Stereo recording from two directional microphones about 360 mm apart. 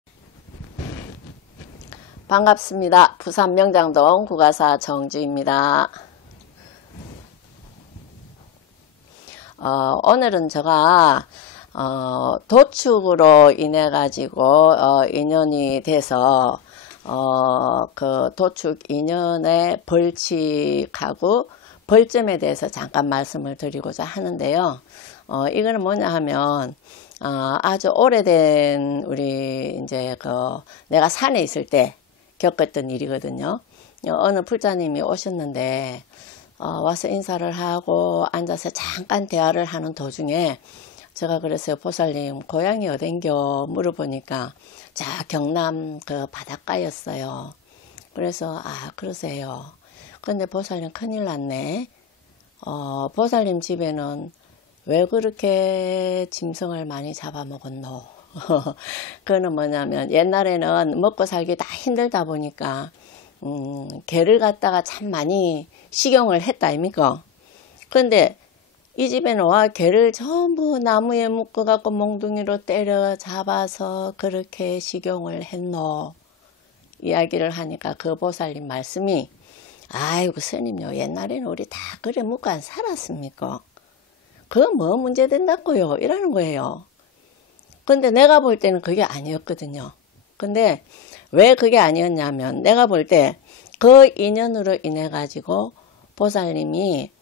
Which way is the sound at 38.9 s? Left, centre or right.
Centre.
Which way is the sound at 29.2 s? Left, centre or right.
Left.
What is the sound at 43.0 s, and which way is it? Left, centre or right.
Speech, left.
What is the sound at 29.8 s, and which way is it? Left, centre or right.
Speech, centre.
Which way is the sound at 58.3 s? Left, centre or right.
Centre.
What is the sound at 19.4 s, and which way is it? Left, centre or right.
Speech, centre.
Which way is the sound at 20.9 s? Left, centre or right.
Centre.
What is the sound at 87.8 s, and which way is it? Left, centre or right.
A woman's voice, centre.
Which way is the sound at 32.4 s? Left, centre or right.
Centre.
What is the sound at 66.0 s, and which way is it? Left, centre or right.
Speech, centre.